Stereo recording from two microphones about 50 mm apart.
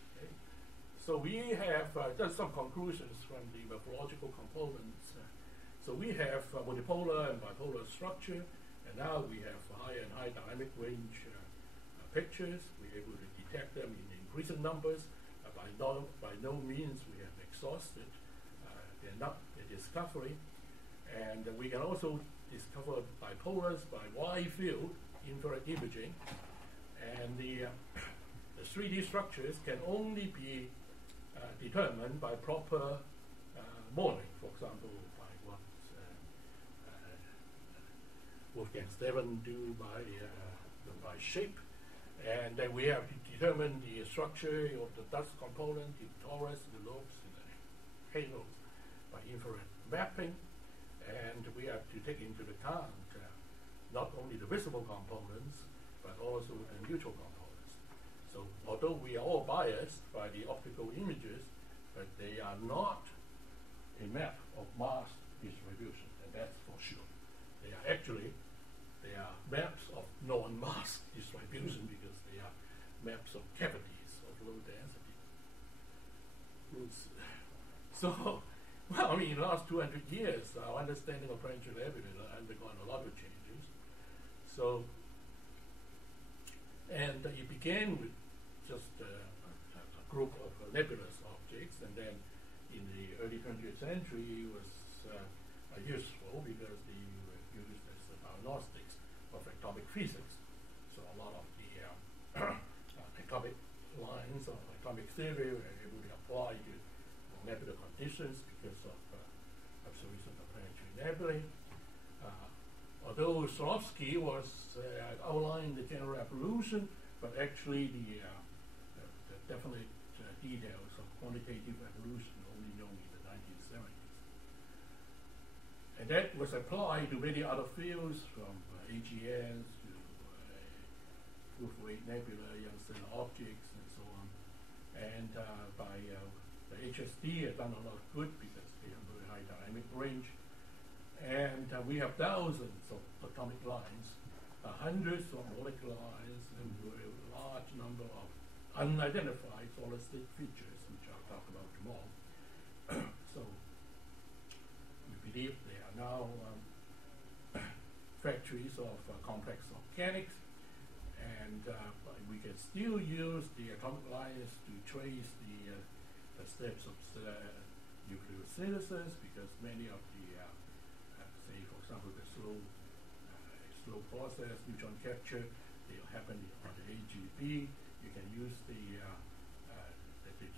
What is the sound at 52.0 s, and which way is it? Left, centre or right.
A man's voice, left.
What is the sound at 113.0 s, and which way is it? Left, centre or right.
Speech, left.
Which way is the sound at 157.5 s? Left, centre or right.
Left.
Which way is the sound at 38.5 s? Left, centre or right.
Left.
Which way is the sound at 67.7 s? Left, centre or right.
Left.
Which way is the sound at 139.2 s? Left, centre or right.
Left.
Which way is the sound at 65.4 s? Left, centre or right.
Left.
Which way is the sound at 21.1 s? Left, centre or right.
Left.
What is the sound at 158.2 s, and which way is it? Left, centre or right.
Speech, left.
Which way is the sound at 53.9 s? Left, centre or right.
Left.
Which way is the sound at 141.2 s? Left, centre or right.
Left.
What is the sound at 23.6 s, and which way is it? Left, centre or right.
Speech, left.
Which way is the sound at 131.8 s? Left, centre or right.
Left.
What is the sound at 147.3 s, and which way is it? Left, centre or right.
Speech, left.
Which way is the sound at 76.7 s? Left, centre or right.
Centre.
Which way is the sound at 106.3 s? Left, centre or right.
Left.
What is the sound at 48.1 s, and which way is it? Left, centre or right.
Speech, left.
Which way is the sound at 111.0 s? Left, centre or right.
Left.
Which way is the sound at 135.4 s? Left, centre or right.
Left.